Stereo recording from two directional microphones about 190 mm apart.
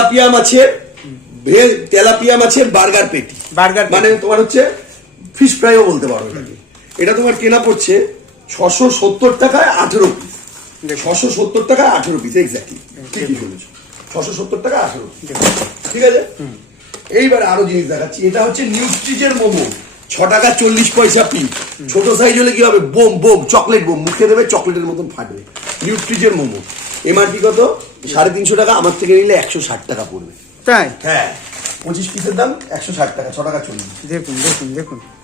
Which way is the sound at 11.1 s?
35° right (ahead or behind).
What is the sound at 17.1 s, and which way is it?
Speech, 55° right (ahead or behind).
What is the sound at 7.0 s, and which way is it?
Speech, 50° right (ahead or behind).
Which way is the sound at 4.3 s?
15° right (ahead or behind).